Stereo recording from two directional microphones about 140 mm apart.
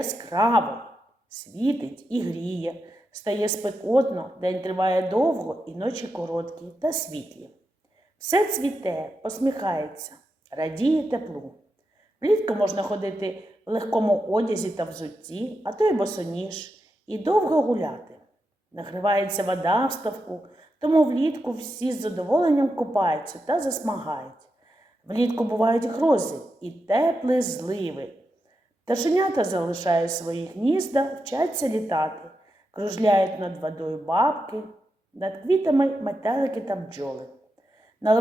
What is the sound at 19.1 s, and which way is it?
A woman's voice, 30° right (ahead or behind).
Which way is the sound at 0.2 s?
25° right (ahead or behind).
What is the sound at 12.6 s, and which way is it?
Speech, 30° right (ahead or behind).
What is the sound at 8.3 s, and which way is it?
Speech, 25° right (ahead or behind).